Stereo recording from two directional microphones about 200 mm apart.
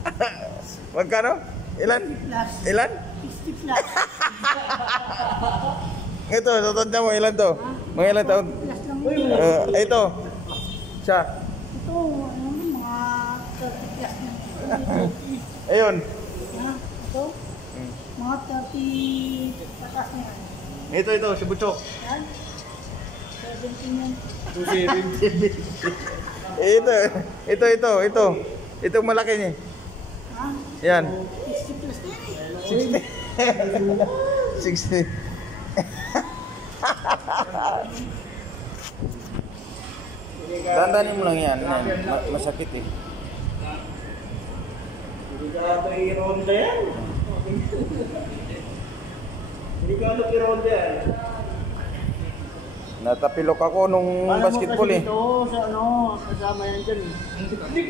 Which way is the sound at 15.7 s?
15° right (ahead or behind).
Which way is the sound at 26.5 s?
15° left (ahead or behind).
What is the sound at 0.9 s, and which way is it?
Speech, 5° left (ahead or behind).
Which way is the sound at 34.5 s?
15° left (ahead or behind).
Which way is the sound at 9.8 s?
5° left (ahead or behind).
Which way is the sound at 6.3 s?
15° left (ahead or behind).